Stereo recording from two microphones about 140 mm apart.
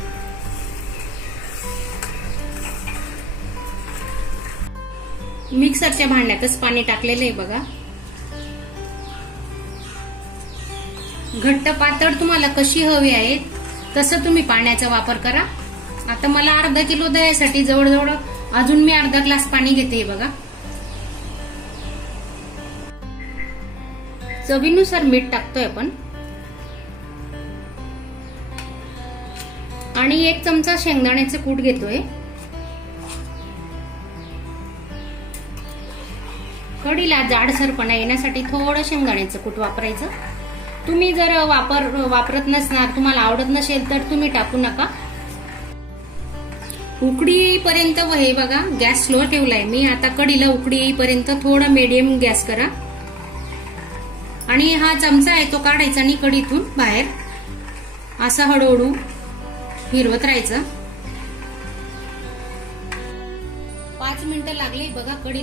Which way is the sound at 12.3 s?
90° right.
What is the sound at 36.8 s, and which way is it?
A woman's voice, 60° right (ahead or behind).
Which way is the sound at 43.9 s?
45° right (ahead or behind).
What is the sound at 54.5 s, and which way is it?
A woman's voice, 90° right.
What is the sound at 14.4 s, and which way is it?
A woman's voice, 85° right.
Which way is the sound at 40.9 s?
45° right (ahead or behind).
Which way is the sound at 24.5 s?
40° right (ahead or behind).